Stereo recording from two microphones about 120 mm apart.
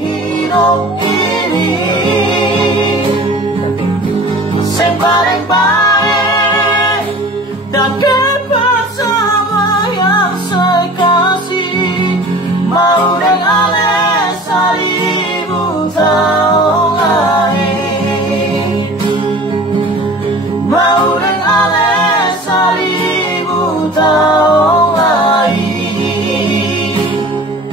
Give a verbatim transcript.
hirap ini sem paling baik takkan bersama yang saya kasih mau deng ale seribu tahun lain mau deng ale seribu tahun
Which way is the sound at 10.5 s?
40° left (ahead or behind).